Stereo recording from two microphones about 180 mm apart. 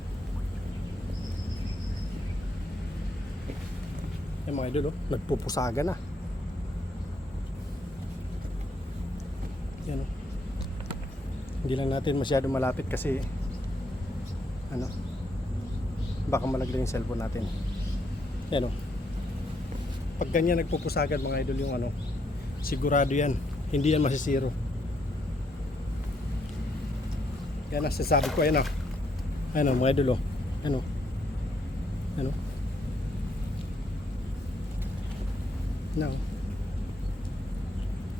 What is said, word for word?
Eh mga idol, oh, nagpupusaga na. Yan, oh. Hindi lang natin masyado malapit kasi ano, baka malaglag yung cellphone natin. Yan, oh. Pag ganyan nagpupusagan mga idol yung ano, sigurado yan, hindi yan masisiro. Yan ang sasabi ko. Ayan, oh. Ayan, oh, mga idol, oh. Ayan, oh. Ayan, oh. Now,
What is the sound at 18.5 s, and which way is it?
Speech, 25° left (ahead or behind).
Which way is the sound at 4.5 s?
35° left (ahead or behind).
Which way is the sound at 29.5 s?
45° left (ahead or behind).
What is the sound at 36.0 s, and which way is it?
Speech, 70° left (ahead or behind).